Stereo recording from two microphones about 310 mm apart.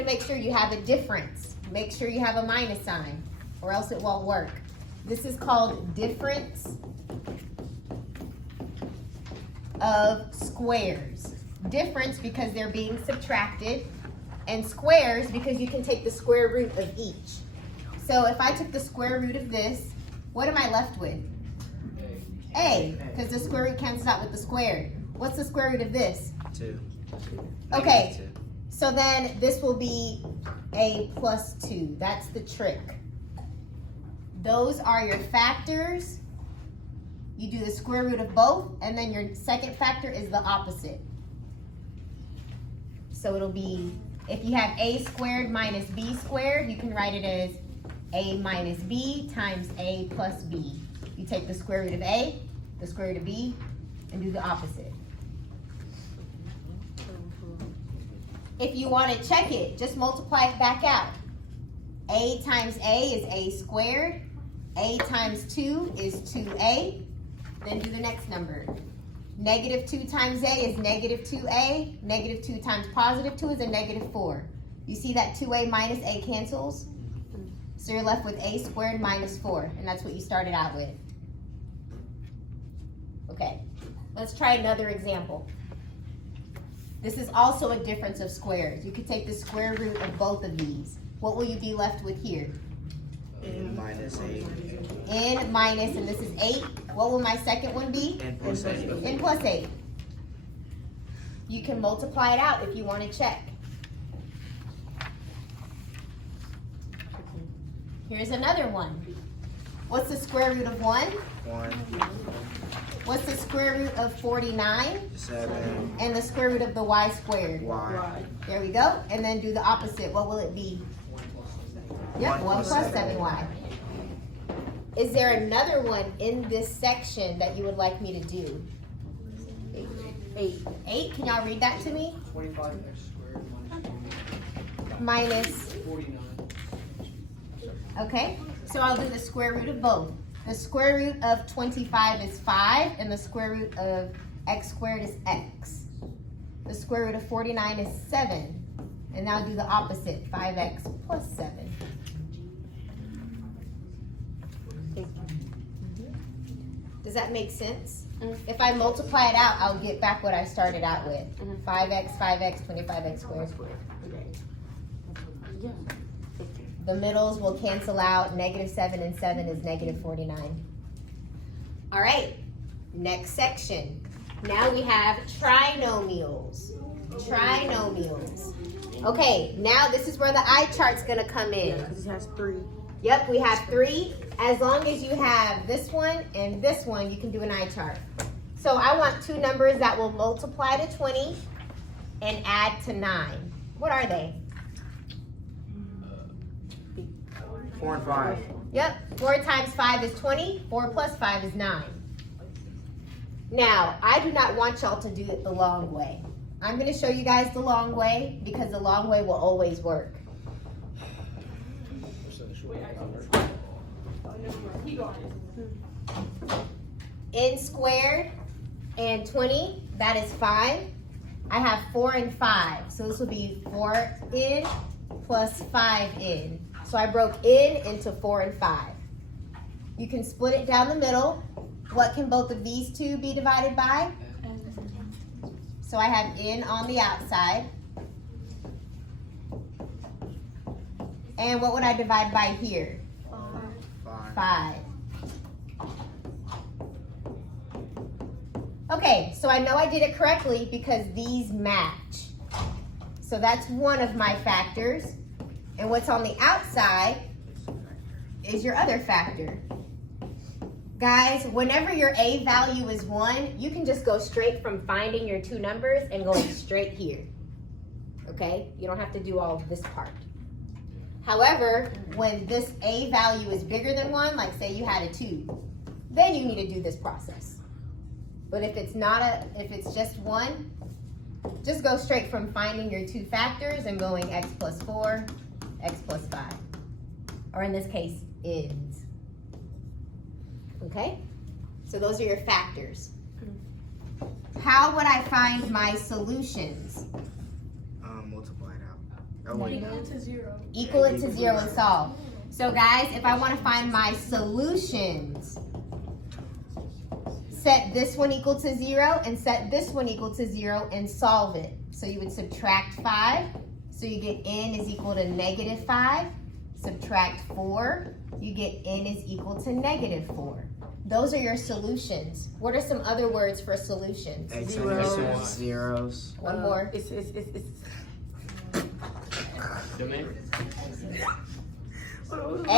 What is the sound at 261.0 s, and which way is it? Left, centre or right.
A woman's voice, centre.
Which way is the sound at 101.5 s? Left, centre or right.
Centre.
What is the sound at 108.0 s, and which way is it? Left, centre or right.
A woman's voice, centre.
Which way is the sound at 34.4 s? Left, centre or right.
Centre.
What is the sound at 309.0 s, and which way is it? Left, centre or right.
A woman's voice, centre.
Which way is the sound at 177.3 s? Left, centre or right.
Centre.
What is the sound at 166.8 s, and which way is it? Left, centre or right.
A woman's voice, centre.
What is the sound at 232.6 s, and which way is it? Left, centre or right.
A woman's voice, centre.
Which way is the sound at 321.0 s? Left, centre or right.
Centre.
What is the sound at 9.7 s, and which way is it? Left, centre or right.
A woman's voice, centre.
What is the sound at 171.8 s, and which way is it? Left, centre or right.
A woman's voice, centre.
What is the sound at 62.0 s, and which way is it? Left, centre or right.
A woman's voice, centre.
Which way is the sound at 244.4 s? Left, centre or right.
Centre.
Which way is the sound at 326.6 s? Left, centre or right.
Centre.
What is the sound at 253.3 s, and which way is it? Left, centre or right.
A woman's voice, centre.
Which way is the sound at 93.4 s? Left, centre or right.
Centre.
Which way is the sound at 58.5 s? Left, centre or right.
Centre.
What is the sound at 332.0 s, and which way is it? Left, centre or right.
Speech, centre.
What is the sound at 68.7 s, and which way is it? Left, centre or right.
Speech, centre.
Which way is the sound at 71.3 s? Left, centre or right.
Centre.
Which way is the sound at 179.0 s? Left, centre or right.
Centre.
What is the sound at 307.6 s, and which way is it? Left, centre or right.
A woman's voice, centre.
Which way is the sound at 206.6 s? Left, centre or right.
Centre.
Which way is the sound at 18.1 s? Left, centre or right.
Centre.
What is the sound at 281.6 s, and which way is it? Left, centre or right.
A woman's voice, centre.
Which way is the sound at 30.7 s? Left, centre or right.
Centre.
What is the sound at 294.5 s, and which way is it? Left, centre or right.
A woman's voice, centre.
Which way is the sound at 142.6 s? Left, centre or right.
Centre.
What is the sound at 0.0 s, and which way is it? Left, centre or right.
A woman's voice, centre.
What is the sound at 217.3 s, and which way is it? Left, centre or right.
A woman's voice, centre.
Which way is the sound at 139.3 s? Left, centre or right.
Centre.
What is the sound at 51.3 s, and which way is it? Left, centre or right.
A woman's voice, centre.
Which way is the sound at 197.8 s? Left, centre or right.
Centre.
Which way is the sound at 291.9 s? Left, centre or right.
Centre.